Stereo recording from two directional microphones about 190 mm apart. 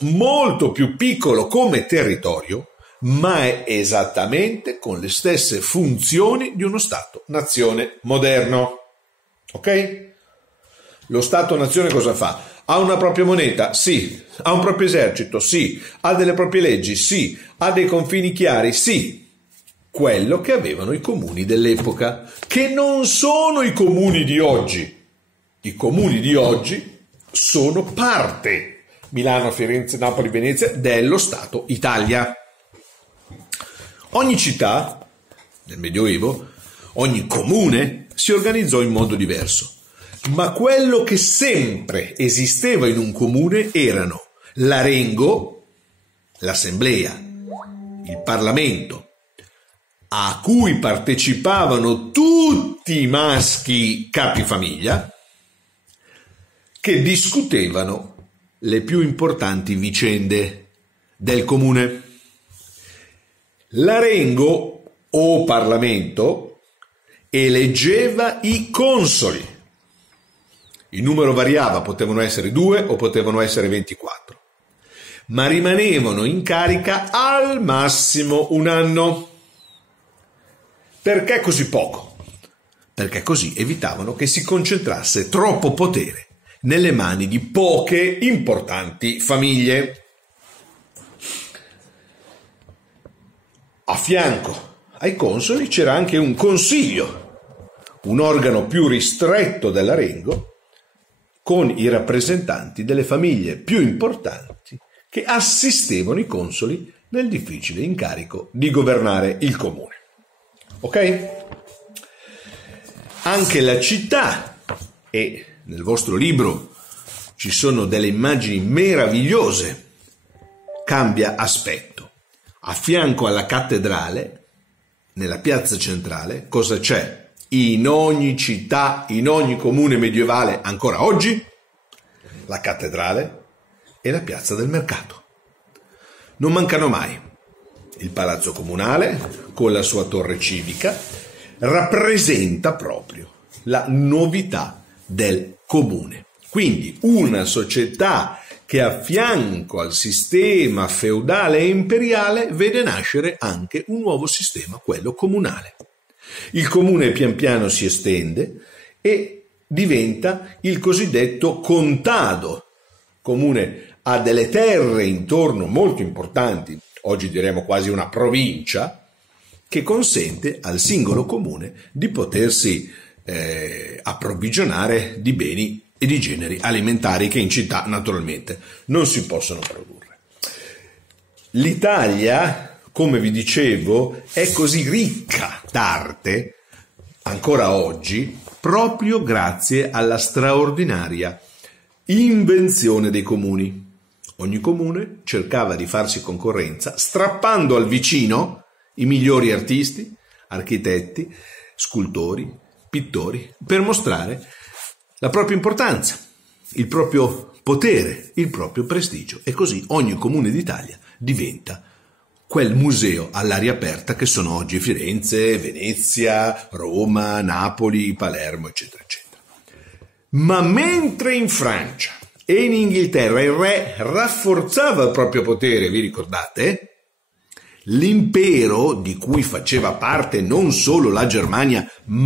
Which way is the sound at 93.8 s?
Centre (ahead or behind).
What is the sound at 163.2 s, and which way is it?
Speech, centre (ahead or behind).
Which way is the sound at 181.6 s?
5° right (ahead or behind).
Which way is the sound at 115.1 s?
5° right (ahead or behind).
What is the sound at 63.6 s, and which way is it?
Speech, centre (ahead or behind).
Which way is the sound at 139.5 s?
Centre (ahead or behind).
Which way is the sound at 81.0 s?
Centre (ahead or behind).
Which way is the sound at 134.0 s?
Centre (ahead or behind).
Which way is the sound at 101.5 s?
Centre (ahead or behind).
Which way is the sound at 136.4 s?
Centre (ahead or behind).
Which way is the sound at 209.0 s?
Centre (ahead or behind).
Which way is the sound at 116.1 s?
Centre (ahead or behind).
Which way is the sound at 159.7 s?
Centre (ahead or behind).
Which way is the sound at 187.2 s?
Centre (ahead or behind).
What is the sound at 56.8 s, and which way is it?
Speech, 5° right (ahead or behind).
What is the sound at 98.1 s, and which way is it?
Speech, centre (ahead or behind).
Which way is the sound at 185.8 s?
Centre (ahead or behind).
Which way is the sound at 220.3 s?
Centre (ahead or behind).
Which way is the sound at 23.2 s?
Centre (ahead or behind).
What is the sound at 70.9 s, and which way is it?
Speech, centre (ahead or behind).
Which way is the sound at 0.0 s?
Centre (ahead or behind).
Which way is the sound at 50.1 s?
Centre (ahead or behind).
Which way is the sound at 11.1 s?
Centre (ahead or behind).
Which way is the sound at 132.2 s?
Centre (ahead or behind).